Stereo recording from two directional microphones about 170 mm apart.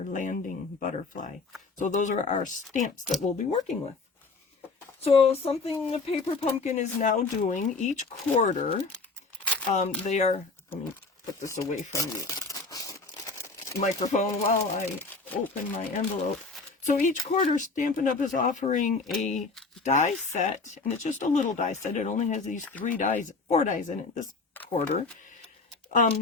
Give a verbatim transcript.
landing butterfly. So those are our stamps that we'll be working with. So something the Paper Pumpkin is now doing each quarter, um, they are, let me put this away from the microphone while I open my envelope. So each quarter, Stampin' Up! Is offering a die set, and it's just a little die set. It only has these three dies, four dies in it this quarter. Um,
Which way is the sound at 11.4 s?
20° left (ahead or behind).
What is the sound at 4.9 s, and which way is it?
Speech, 35° left (ahead or behind).